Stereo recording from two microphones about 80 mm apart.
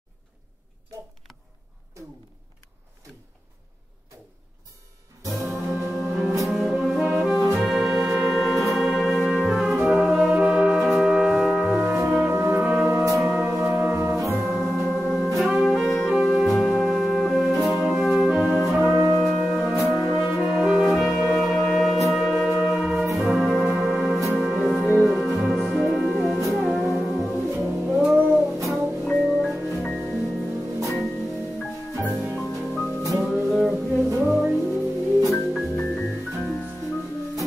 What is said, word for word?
One, two, three, four.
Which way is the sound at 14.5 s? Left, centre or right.
Centre.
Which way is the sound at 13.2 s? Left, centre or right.
Centre.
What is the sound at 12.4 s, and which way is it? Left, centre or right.
Brass instrument, right.